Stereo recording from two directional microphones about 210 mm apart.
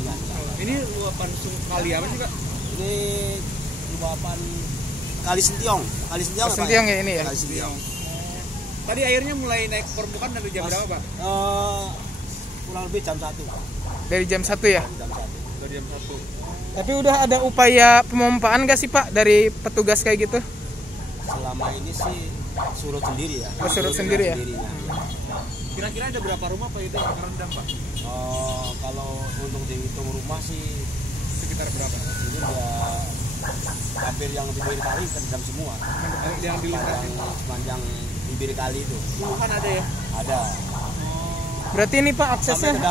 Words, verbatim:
Ini luapan kali apa sih Kak? Ini luapan Kali Sentiong. Kali Sentiong, oh, Sentiong ya ini ya? Kali Sentiong. Tadi airnya mulai naik permukaan dari jam Mas, berapa Pak? Uh, kurang lebih jam satu. Dari jam satu ya? Jam satu. Dari jam satu. Tapi udah ada upaya pemompaan gak sih Pak dari petugas kayak gitu? Selama ini sih surut sendiri ya. Oh, surut sendiri ya? Kira-kira ada berapa rumah Pak itu yang terendam Pak? Oh, kalau untuk dihitung rumah sih sekitar berapa? Ini ya hampir yang bibir kali terendam semua. Yang di sepanjang bibir kali itu. Puluhan ada ya? Ada. Berarti ini Pak aksesnya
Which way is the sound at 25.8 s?
50° right (ahead or behind).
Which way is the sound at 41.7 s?
Centre (ahead or behind).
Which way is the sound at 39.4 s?
50° right (ahead or behind).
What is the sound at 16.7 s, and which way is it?
Speech, 20° right (ahead or behind).